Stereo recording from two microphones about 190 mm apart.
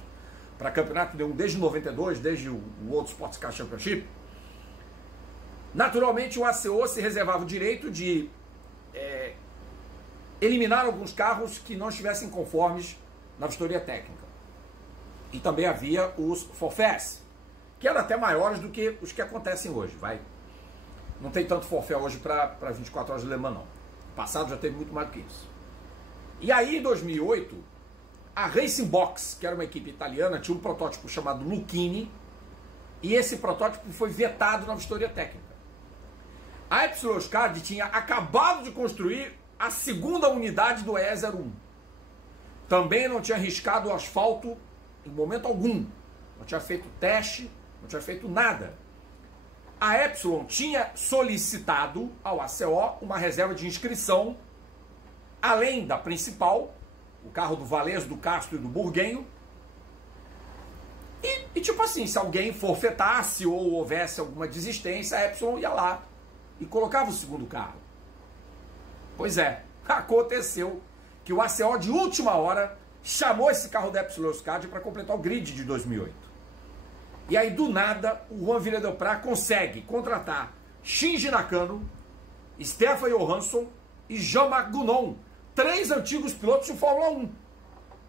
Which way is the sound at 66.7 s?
15° right (ahead or behind).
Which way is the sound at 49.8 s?
15° right (ahead or behind).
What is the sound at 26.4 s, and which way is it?
Speech, 15° right (ahead or behind).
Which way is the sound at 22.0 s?
15° right (ahead or behind).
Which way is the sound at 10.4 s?
15° right (ahead or behind).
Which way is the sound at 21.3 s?
15° right (ahead or behind).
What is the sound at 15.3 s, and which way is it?
A man's voice, 15° right (ahead or behind).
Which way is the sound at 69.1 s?
15° right (ahead or behind).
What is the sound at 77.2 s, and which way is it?
A woman's voice, 15° right (ahead or behind).